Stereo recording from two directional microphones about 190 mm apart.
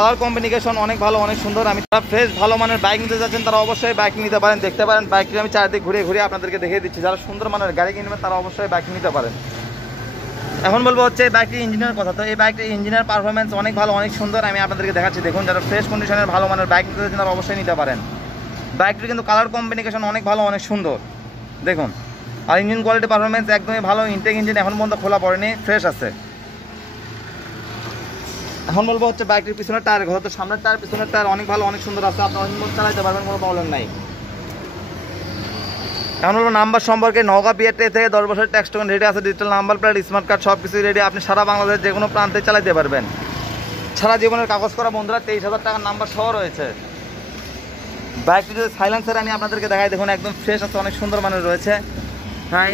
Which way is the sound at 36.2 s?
Centre (ahead or behind).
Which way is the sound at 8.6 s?
10° left (ahead or behind).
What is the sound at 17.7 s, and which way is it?
A man's voice, 5° left (ahead or behind).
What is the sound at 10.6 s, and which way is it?
A man's voice, 5° left (ahead or behind).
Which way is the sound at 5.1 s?
5° right (ahead or behind).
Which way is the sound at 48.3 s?
5° right (ahead or behind).